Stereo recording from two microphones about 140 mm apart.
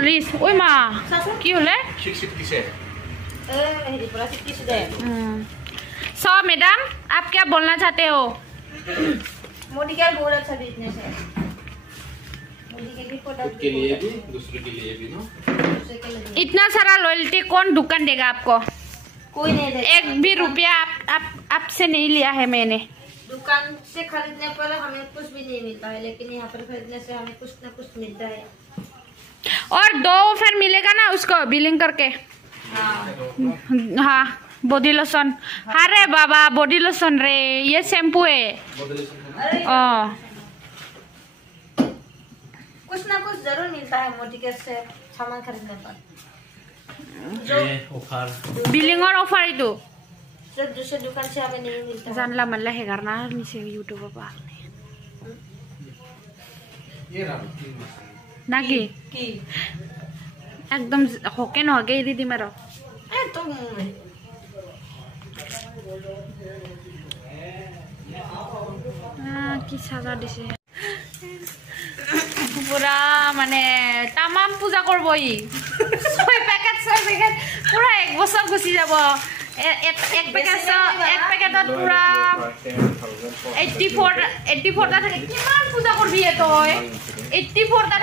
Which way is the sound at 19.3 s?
10° left (ahead or behind).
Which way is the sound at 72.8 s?
5° right (ahead or behind).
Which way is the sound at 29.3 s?
10° left (ahead or behind).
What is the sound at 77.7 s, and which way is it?
A woman's voice, 5° right (ahead or behind).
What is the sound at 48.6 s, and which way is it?
A woman's voice, 10° left (ahead or behind).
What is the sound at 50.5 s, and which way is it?
A woman's voice, 50° left (ahead or behind).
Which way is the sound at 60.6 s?
30° left (ahead or behind).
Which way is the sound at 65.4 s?
15° left (ahead or behind).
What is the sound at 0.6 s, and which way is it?
A woman's voice, 20° right (ahead or behind).